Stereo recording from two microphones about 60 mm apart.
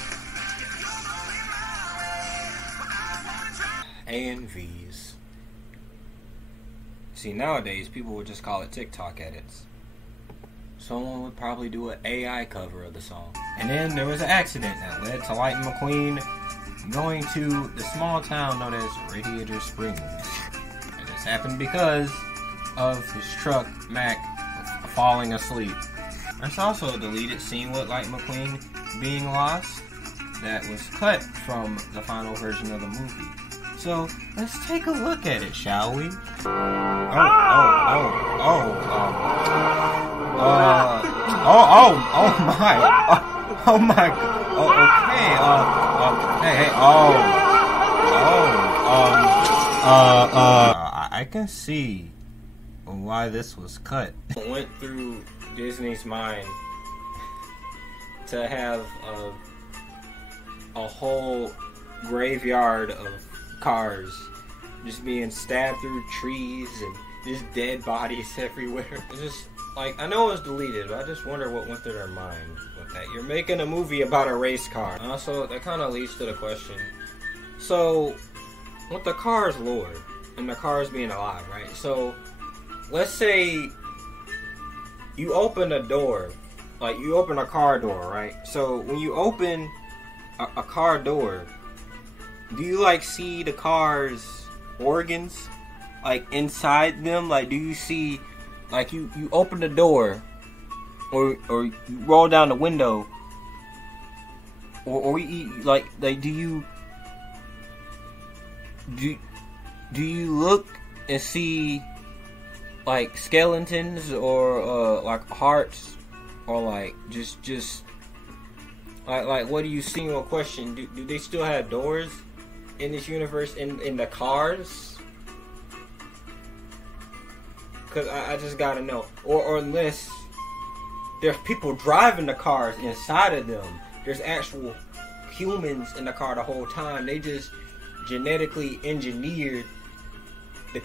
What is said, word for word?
A and V's. See, nowadays people would just call it TikTok edits. Someone would probably do an A I cover of the song. And then there was an accident that led to Lightning McQueen going to the small town known as Radiator Springs. And this happened because of his truck, Mac, falling asleep. There's also a deleted scene with Lightning McQueen being lost that was cut from the final version of the movie. So, let's take a look at it, shall we? Oh, oh, oh, oh, um, uh, oh, oh, oh my, oh, oh my, oh, okay, uh, uh, hey, hey, oh, oh, um, uh, uh, I can see why this was cut. It went through Disney's mind to have a, a whole graveyard of cars just being stabbed through trees and just dead bodies everywhere. It's just like, I know it was deleted, but I just wonder what went through their mind with that. You're making a movie about a race car. And also, that kind of leads to the question, so with the car's lore and the cars being alive, right? So let's say you open a door, like you open a car door, right? So when you open a, a car door, do you like see the car's organs like inside them? Like, do you see, like you, you open the door or or you roll down the window or or you, like like do you do do you look and see like skeletons or uh, like hearts or like just just like like what do you see? Your question: Do do they still have doors in this universe in in the cars? Cause I, I just gotta know. Or or unless there's people driving the cars inside of them, there's actual humans in the car the whole time. They just genetically engineered the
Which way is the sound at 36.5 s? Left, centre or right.
Centre.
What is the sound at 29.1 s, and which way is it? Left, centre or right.
Speech, right.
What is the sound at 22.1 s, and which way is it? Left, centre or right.
Music, right.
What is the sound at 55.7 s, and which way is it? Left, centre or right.
Speech, centre.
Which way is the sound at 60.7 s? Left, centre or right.
Centre.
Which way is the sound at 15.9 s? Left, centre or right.
Right.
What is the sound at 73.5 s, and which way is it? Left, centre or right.
Speech, centre.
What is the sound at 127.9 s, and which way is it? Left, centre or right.
Speech, centre.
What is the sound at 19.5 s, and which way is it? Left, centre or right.
Music, right.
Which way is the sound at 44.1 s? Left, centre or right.
Centre.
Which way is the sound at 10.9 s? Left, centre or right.
Centre.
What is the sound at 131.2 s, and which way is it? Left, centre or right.
Speech, centre.